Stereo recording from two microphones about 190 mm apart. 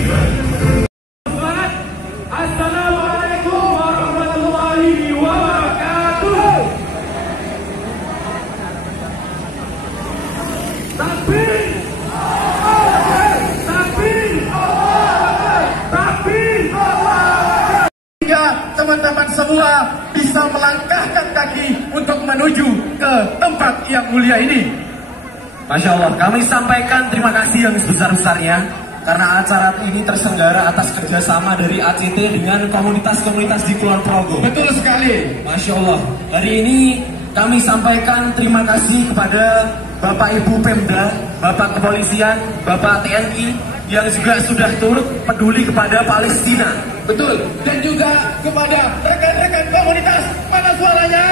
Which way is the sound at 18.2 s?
20° right (ahead or behind).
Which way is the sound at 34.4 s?
35° right (ahead or behind).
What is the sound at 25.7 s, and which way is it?
A man's voice, 10° right (ahead or behind).